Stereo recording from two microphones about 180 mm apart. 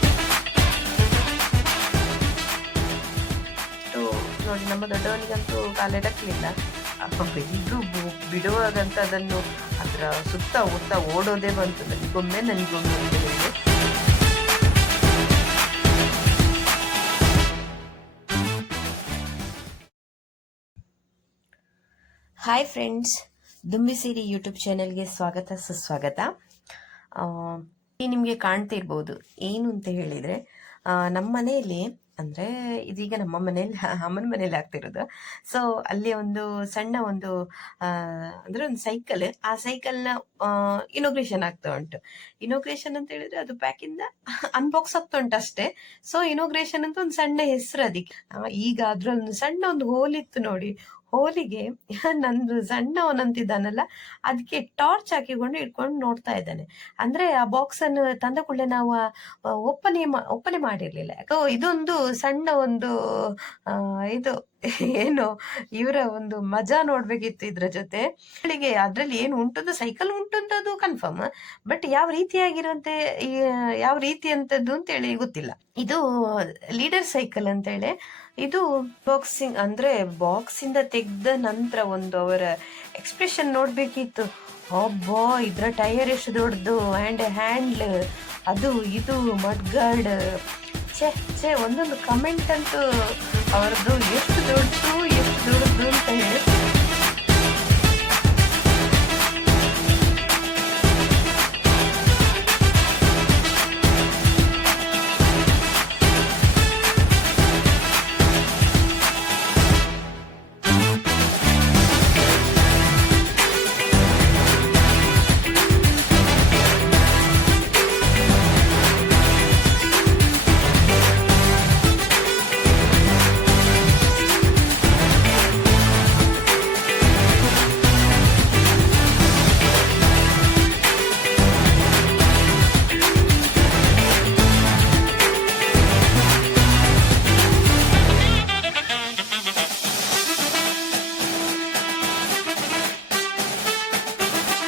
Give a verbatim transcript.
ಇಷ್ಟು ನೋಡಿ, ನಮ್ಮ ದೊಡ್ಡವನಿಗಂತೂ ಕಾಲಿಡಕ್ಲಿಲ್ಲ. ಎಲ್ರೂ ಬಿಡುವಾಗಂತ ಅದನ್ನು ಅದರ ಸುತ್ತ ಓದ್ತಾ ಓಡೋದೇ ಬಂತು. ನನಗೊಮ್ಮೆ ನನಗೊಮ್ಮೆ ಹಾಯ್ ಫ್ರೆಂಡ್ಸ್, ದುಂಬಿಸಿರಿ ಯೂಟ್ಯೂಬ್ ಚಾನೆಲ್ಗೆ ಸ್ವಾಗತ ಸುಸ್ವಾಗತ. ನಿಮಗೆ ಕಾಣ್ತಿರ್ಬೋದು ಏನು ಅಂತ ಹೇಳಿದರೆ, ನಮ್ಮ ಮನೆಯಲ್ಲಿ ಅಂದರೆ ಇದೀಗ ನಮ್ಮ ಮನೇಲಿ ಅಮ್ಮನ ಮನೇಲಿ ಆಗ್ತಿರೋದು. ಸೊ ಅಲ್ಲಿ ಒಂದು ಸಣ್ಣ ಒಂದು ಅಂದರೆ ಒಂದು ಸೈಕಲ್, ಆ ಸೈಕಲ್ನ ಇನೋಗ್ರೇಷನ್ ಆಗ್ತಾ ಉಂಟು. ಇನೋಗ್ರೇಷನ್ ಅಂತ ಹೇಳಿದ್ರೆ ಅದು ಪ್ಯಾಕಿಂದ ಅನ್ಬಾಕ್ಸ್ ಆಗ್ತಾ ಉಂಟು ಅಷ್ಟೇ. ಸೊ ಇನೋಗ್ರೇಷನ್ ಅಂತ ಒಂದು ಸಣ್ಣ ಹೆಸರು ಅದಕ್ಕೆ. ಈಗ ಅದ್ರೊಂದು ಸಣ್ಣ ಒಂದು ಹೋಲ್ ಇತ್ತು ನೋಡಿ. ಹೋಲಿಗೆ ನಂದು ಸಣ್ಣವನಂತಿದ್ದಾನಲ್ಲ, ಅದಕ್ಕೆ ಟಾರ್ಚ್ ಹಾಕಿಕೊಂಡು ಇಟ್ಕೊಂಡು ನೋಡ್ತಾ ಇದ್ದಾನೆ. ಅಂದ್ರೆ ಆ ಬಾಕ್ಸ್ ಅನ್ನು ತಂದ ಕೂಡಲೇ ನಾವು ಒಪ್ಪನೆ ಒಪ್ಪನೆ ಮಾಡಿರ್ಲಿಲ್ಲ. ಇದೊಂದು ಸಣ್ಣ ಒಂದು ಇದು ಏನು ಇವರ ಒಂದು ಮಜಾ ನೋಡ್ಬೇಕಿತ್ತು ಇದ್ರ ಜೊತೆ. ಅದ್ರಲ್ಲಿ ಏನು ಉಂಟದು, ಸೈಕಲ್ ಉಂಟು ಅದು ಕನ್ಫರ್ಮ್, ಬಟ್ ಯಾವ ರೀತಿಯಾಗಿರುವಂತೆ ಯಾವ ರೀತಿ ಅಂತದ್ದು ಅಂತೇಳಿ ಗೊತ್ತಿಲ್ಲ. ಇದು ಲೀಡರ್ ಸೈಕಲ್ ಅಂತೇಳಿ. ಇದು ಬಾಕ್ಸಿಂಗ್ ಅಂದ್ರೆ ಬಾಕ್ಸ್ ಇಂದ ತೆಗ್ದ ನಂತರ ಒಂದು ಅವರ ಎಕ್ಸ್ಪ್ರೆಷನ್ ನೋಡ್ಬೇಕಿತ್ತು. ಅಬ್ಬಾ, ಇದ್ರ ಟೈರ್ ಎಷ್ಟು ದೊಡ್ಡದು, ಆ್ಯಂಡ್ ಹ್ಯಾಂಡ್ಲ್, ಅದು ಇದು ಮಡ್ಗಾರ್ಡ್, ಛೆ ಛೆ ಒಂದೊಂದು ಕಮೆಂಟ್ ಅಂತೂ ಅವ್ರದ್ದು ಎಷ್ಟು ದೊಡ್ಡದು ಎಷ್ಟು ದೊಡ್ಡದು ಅಂತ ಹೇಳಿ.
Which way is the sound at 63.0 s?
20° left (ahead or behind).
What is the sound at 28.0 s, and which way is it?
Speech, centre (ahead or behind).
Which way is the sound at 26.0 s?
Centre (ahead or behind).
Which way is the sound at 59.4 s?
20° left (ahead or behind).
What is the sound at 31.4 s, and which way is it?
Speech, 25° left (ahead or behind).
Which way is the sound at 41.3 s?
5° left (ahead or behind).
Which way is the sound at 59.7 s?
Centre (ahead or behind).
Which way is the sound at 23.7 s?
35° left (ahead or behind).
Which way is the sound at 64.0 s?
5° right (ahead or behind).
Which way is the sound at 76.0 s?
20° left (ahead or behind).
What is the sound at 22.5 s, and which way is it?
Speech, 5° left (ahead or behind).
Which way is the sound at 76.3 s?
Centre (ahead or behind).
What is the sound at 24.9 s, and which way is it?
Speech, 15° left (ahead or behind).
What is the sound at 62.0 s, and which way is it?
Speech, 5° right (ahead or behind).